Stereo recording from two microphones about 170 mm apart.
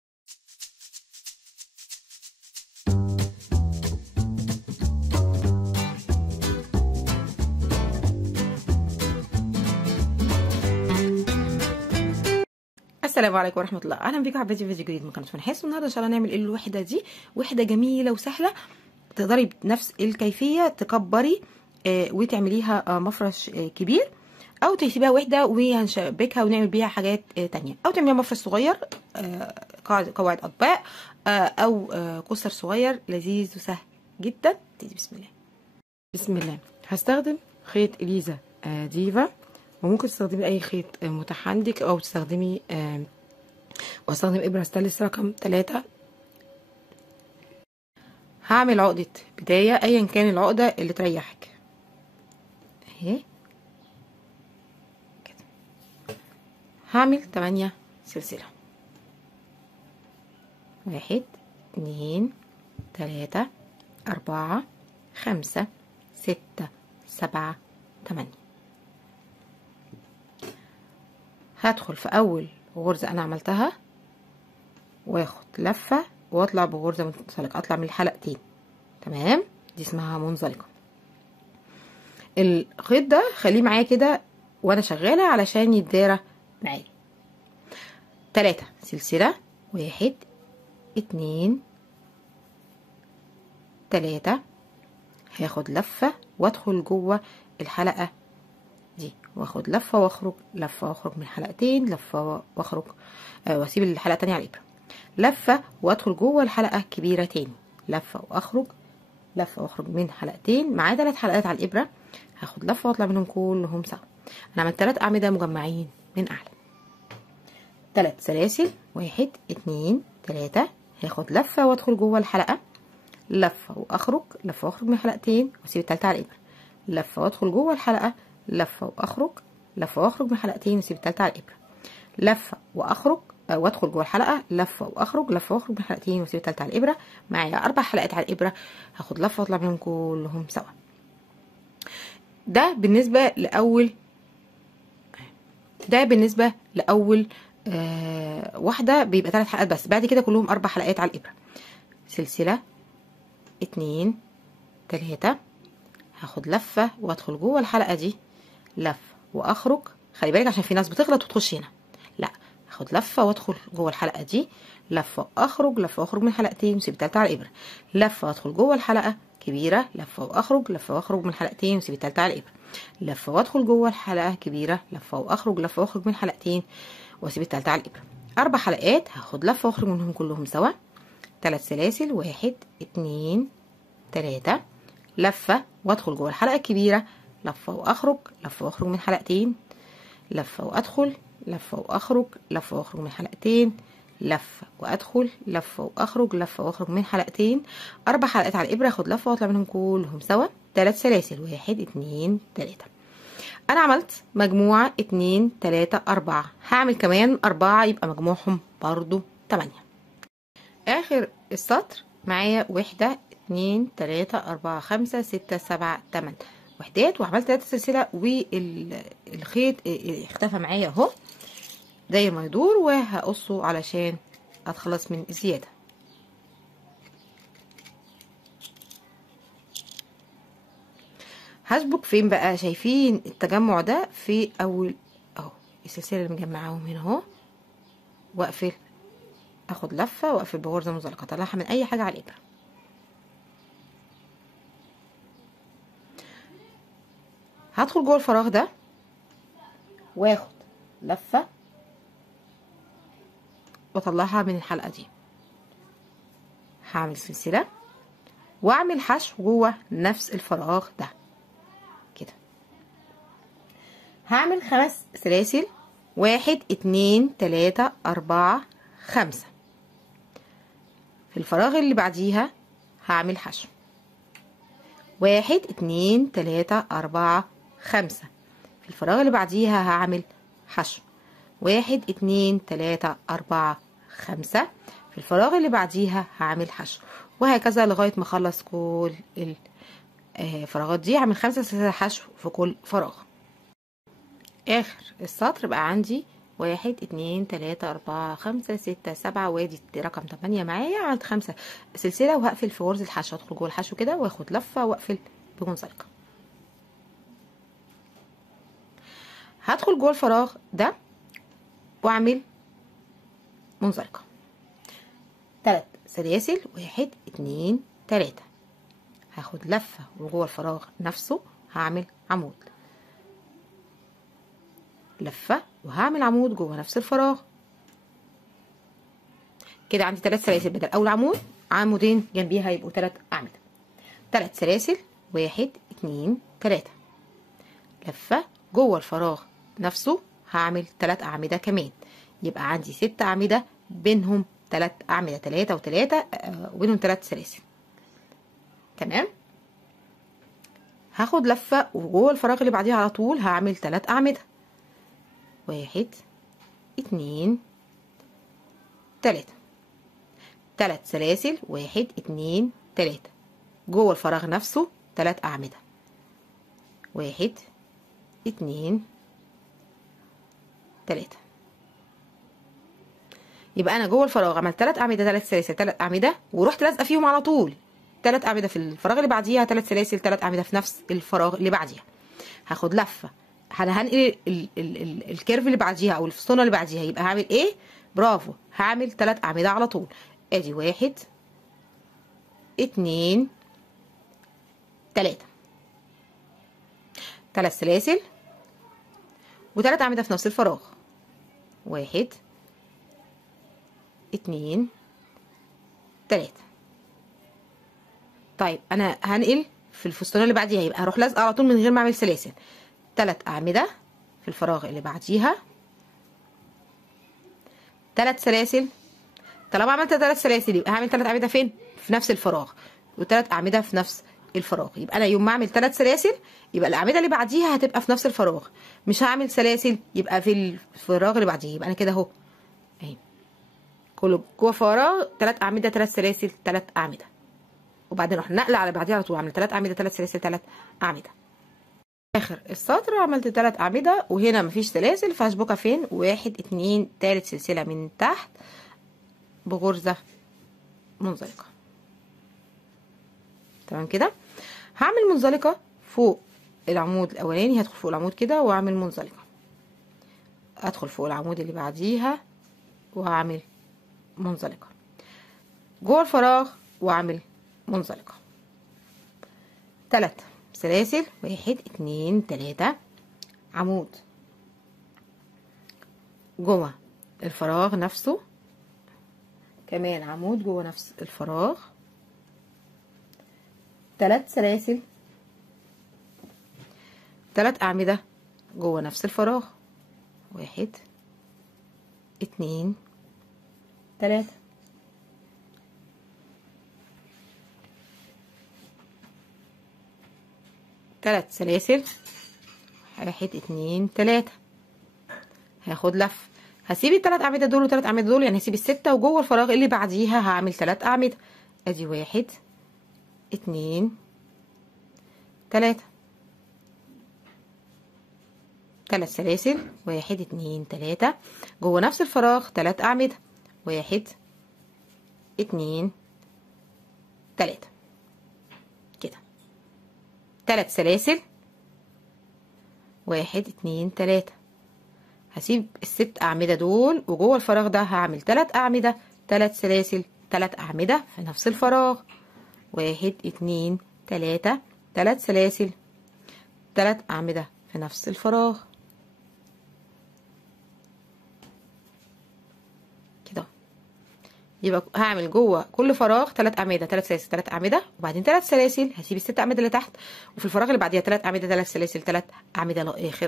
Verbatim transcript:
السلام عليكم ورحمه الله. اهلا بكم حبايبي في فيديو جديد من قناه منحاس. والنهارده ان شاء الله نعمل الوحده دي، وحده جميله وسهله تقدري بنفس الكيفيه تكبري آه وتعمليها آه مفرش آه كبير، او تسيبيها وحده وهنشبكها ونعمل بيها حاجات آه تانية، او تعمليها مفرش صغير آه قواعد اطباق آه او آه قصر صغير لذيذ وسهل جدا. تيجي بسم الله بسم الله. هستخدم خيط اليزا آه ديفا، وممكن تستخدمي اي خيط متاح عندك، او تستخدمي آه واستخدم ابره ستانلس رقم ثلاثة. هعمل عقده بدايه ايا كان العقده اللي تريحك اهي كده. هعمل ثمانية سلسله، واحد اتنين تلاتة اربعة خمسة ستة سبعة تمانية. هدخل في اول غرزه انا عملتها واخد لفه واطلع بغرزه منزلقه، اطلع من الحلقتين تمام، دي اسمها منزلقه. الخيط ده خليه معايا كده وانا شغاله علشان يتدارى معايا. تلاتة سلسله، واحد اتنين تلاتة، هاخد لفه وادخل جوه الحلقه دي، واخد لفه واخرج، لفه واخرج من حلقتين، لفه واخرج آه واسيب الحلقه التانيه على الابره، لفه وادخل جوه الحلقه الكبيره تاني، لفه واخرج، لفه واخرج من حلقتين، معايا ثلاث حلقات على الابره، هاخد لفه واطلع منهم كلهم سوا. انا عملت ثلاث اعمده مجمعين من اعلى. ثلاث سلاسل، واحد اتنين تلاته، هاخد لفه وادخل جوه الحلقه، لفه واخرج، لفه واخرج من حلقتين واسيب الثالثه على الابره، لفه وادخل جوه الحلقه، لفه واخرج، لفه واخرج من حلقتين واسيب الثالثه على الابره، لفه واخرج أه وادخل جوه الحلقه، لفه واخرج، لفه واخرج من حلقتين واسيب الثالثه على الابره. معايا اربع حلقات على الابره، هاخد لفه واطلع بيهم كلهم سوا. ده بالنسبه لاول ده بالنسبه لاول آه واحده بيبقى ثلاث حلقات بس، بعد كده كلهم اربع حلقات على الابره. سلسله اتنين تلاته، هاخد لفه وادخل جوه الحلقه دي، لفه واخرج، خلي بالك عشان في ناس بتغلط وتخش هنا، لا هاخد لفه وادخل جوه الحلقه دي، لفه واخرج، لفه واخرج من حلقتين واسيب الثالثه على الابره، لفه وادخل جوه الحلقه كبيره، لفه واخرج، لفه واخرج من حلقتين واسيب الثالثه على الابره، لفه وادخل جوه الحلقه كبيره، لفه واخرج، لفه واخرج من حلقتين واسيب الثالثه على الابره. اربع حلقات هاخد لفه واخرج منهم كلهم سوا. ثلاث سلاسل، واحد اتنين تلاته، لفه وادخل جوه الحلقه الكبيره، لفه واخرج، لفه واخرج من حلقتين، لفه وادخل، لفه واخرج، لفه واخرج من حلقتين، لفه وادخل، لفه واخرج، لفه واخرج من حلقتين. اربع حلقات على الابره، اخد لفه واطلع منهم كلهم سوا. ثلاث سلاسل، واحد اتنين تلاته. انا عملت مجموعه اتنين تلاته اربعه، هعمل كمان اربعه يبقى مجموعهم برضو تمانية. اخر السطر معايا واحده اتنين تلاته اربعه خمسه سته سبعه تمانية وحدات، وعملت ثلاثة سلسله، والخيط اختفى معايا اهو داير ما يدور، وهقصه علشان اتخلص من الزياده. هشبك فين بقى؟ شايفين التجمع ده في اول اهو السلسله اللي مجمعاهم هنا اهو، واقفل، اخد لفه واقفل بغرزه منزلقه، اطلعها من اي حاجه على الابره. هدخل جوه الفراغ ده واخد لفه واطلعها من الحلقه دي، هعمل سلسله واعمل حشو جوه نفس الفراغ ده كده. هعمل خمس سلاسل، واحد اتنين تلاته اربعه خمسه. في الفراغ اللي بعديها هعمل حشو، واحد اتنين تلاته اربعه خمسة. في الفراغ اللي بعديها هعمل حشو، واحد اتنين تلاته اربعه خمسة. في الفراغ اللي بعديها هعمل حشو، وهكذا لغايه ما اخلص كل الفراغات دي. هعمل خمسة سلسله حشو في كل فراغ. اخر السطر بقى عندي واحد اتنين تلاتة اربعة خمسة ستة سبعة، وادي رقم تمانية معايا. عملت خمسة سلسلة وهقفل في غرزة الحشو، هدخل جوه الحشو كده واخد لفة واقفل بمنزلقة. هدخل جوه الفراغ ده واعمل منزلقة تلات سلاسل، واحد اتنين تلاتة، هاخد لفة وجوه الفراغ نفسه هعمل عمود، لفة وهعمل عمود جوه نفس الفراغ. كده عندي تلات سلاسل بدل اول عمود عمودين جنبيها يبقوا تلات اعمدة. تلات سلاسل واحد اتنين تلاتة، لفة جوه الفراغ نفسه هعمل تلات اعمدة كمان، يبقى عندي ست اعمدة بينهم تلات اعمدة، تلاتة وتلاتة وبينهم تلات سلاسل. تمام. هاخد لفة وجوه الفراغ اللي بعديها على طول هعمل تلات اعمدة، واحد اتنين تلاتة، تلات سلاسل واحد اتنين تلاتة، جوه الفراغ نفسه تلات اعمدة، واحد اتنين تلاتة. يبقى انا جوه الفراغ عملت تلات اعمدة، تلات سلاسل، تلات اعمدة، ورحت لازقه فيهم على طول تلات اعمدة في الفراغ اللي بعديها، تلات سلاسل، تلات اعمدة في نفس الفراغ اللي بعديها. هاخد لفة، انا هنقل ال ال ال الكيرف اللي بعديها او الفسطونة اللي بعديها، يبقى هعمل ايه؟ برافو، هعمل تلات اعمدة على طول. ادي واحد اتنين تلاتة، تلات سلاسل وتلات اعمدة في نفس الفراغ، واحد اتنين تلاتة. طيب انا هنقل في الفسطونة اللي بعديها، يبقى هروح لازقه على طول من غير ما اعمل سلاسل، تلات اعمدة في الفراغ اللي بعديها، تلات سلاسل. طالما عملت تلات سلاسل يبقى هعمل تلات اعمدة فين؟ في نفس الفراغ، وتلات اعمدة في نفس الفراغ. يبقى انا يوم ما اعمل تلات سلاسل يبقى الاعمدة اللي بعديها هتبقى في نفس الفراغ، مش هعمل سلاسل يبقى في الفراغ اللي بعديه. يبقى انا كده اهو اهي كله جوه فراغ تلات اعمدة، تلات سلاسل، تلات اعمدة، وبعدين اروح نقله على بعديها على طول اعمل تلات اعمدة، تلات سلاسل، تلات اعمدة. اخر السطر عملت تلات اعمدة وهنا مفيش سلاسل، فهشبكها فين؟ واحد اتنين تالت سلسلة من تحت بغرزة منزلقة. تمام كده. هعمل منزلقة فوق العمود الاولاني، هدخل فوق العمود كده واعمل منزلقة، ادخل فوق العمود اللي بعديها واعمل منزلقة جوه الفراغ واعمل منزلقة، تلات سلاسل، واحد اتنين تلاتة، عمود جوه الفراغ نفسه، كمان عمود جوه نفس الفراغ، تلات سلاسل، تلات اعمدة جوه نفس الفراغ، واحد اتنين تلاتة، تلات سلاسل، واحد اتنين تلاتة، هاخد لف، هسيب التلات اعمدة دول وتلات اعمدة دول، يعني هسيب الستة، وجوه الفراغ اللي بعديها هعمل تلات اعمدة. ادي واحد اتنين تلاتة، تلات سلاسل، واحد اتنين تلاتة، جوه نفس الفراغ تلات اعمدة، واحد اتنين تلاتة كده، تلات سلاسل، واحد اتنين تلاتة، هسيب الست اعمدة دول وجوه الفراغ ده هعمل تلات اعمدة، تلات سلاسل، تلات اعمدة في نفس الفراغ، واحد اتنين تلاتة، تلات سلاسل، تلات اعمدة في نفس الفراغ كده. يبقى هعمل جوه كل فراغ تلات اعمده، تلات سلاسل، تلات اعمده، وبعدين تلات سلاسل، هسيب الست اعمده اللي تحت، وفي الفراغ اللي بعديها تلات اعمده، تلات سلاسل، تلات اعمده للاخر.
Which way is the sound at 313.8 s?
5° left (ahead or behind).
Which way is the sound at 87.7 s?
Centre (ahead or behind).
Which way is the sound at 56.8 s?
5° right (ahead or behind).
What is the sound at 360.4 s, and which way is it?
Speech, centre (ahead or behind).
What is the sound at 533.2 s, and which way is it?
Speech, centre (ahead or behind).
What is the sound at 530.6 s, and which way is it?
Speech, centre (ahead or behind).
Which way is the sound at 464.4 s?
5° left (ahead or behind).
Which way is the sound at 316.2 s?
Centre (ahead or behind).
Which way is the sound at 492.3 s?
5° left (ahead or behind).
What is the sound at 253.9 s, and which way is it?
Speech, centre (ahead or behind).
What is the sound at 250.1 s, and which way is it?
Speech, 15° left (ahead or behind).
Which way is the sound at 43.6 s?
25° right (ahead or behind).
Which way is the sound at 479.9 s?
15° left (ahead or behind).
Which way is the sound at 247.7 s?
Centre (ahead or behind).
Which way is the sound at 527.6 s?
Centre (ahead or behind).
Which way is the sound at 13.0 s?
5° right (ahead or behind).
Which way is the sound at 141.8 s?
5° right (ahead or behind).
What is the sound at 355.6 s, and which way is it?
Speech, centre (ahead or behind).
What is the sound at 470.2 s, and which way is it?
A woman's voice, centre (ahead or behind).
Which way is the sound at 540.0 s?
Centre (ahead or behind).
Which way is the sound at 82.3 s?
5° left (ahead or behind).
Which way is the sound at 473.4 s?
5° left (ahead or behind).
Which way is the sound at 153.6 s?
Centre (ahead or behind).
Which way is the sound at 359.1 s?
Centre (ahead or behind).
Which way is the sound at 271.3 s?
Centre (ahead or behind).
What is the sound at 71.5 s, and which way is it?
Speech, 5° left (ahead or behind).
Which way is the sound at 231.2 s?
Centre (ahead or behind).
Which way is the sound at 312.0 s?
Centre (ahead or behind).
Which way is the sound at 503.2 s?
Centre (ahead or behind).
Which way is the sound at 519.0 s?
Centre (ahead or behind).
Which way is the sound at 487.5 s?
Centre (ahead or behind).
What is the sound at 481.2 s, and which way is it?
Speech, 10° left (ahead or behind).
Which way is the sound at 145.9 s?
Centre (ahead or behind).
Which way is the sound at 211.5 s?
Centre (ahead or behind).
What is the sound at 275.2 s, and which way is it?
Speech, centre (ahead or behind).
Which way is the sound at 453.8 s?
5° left (ahead or behind).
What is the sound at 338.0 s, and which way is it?
Speech, centre (ahead or behind).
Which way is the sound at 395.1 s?
Centre (ahead or behind).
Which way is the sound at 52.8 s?
5° left (ahead or behind).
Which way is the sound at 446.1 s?
Centre (ahead or behind).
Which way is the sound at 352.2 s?
5° left (ahead or behind).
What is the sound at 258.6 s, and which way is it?
Speech, centre (ahead or behind).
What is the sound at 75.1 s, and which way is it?
Speech, 10° left (ahead or behind).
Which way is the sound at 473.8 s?
20° left (ahead or behind).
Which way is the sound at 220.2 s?
20° right (ahead or behind).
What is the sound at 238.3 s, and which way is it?
Speech, centre (ahead or behind).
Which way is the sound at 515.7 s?
Centre (ahead or behind).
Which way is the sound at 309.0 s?
Centre (ahead or behind).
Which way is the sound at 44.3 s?
5° left (ahead or behind).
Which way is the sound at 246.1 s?
Centre (ahead or behind).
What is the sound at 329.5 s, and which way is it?
Speech, 5° right (ahead or behind).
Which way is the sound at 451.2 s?
5° left (ahead or behind).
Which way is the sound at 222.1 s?
Centre (ahead or behind).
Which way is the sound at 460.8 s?
5° left (ahead or behind).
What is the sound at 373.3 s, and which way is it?
Speech, 5° right (ahead or behind).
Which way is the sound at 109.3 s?
20° left (ahead or behind).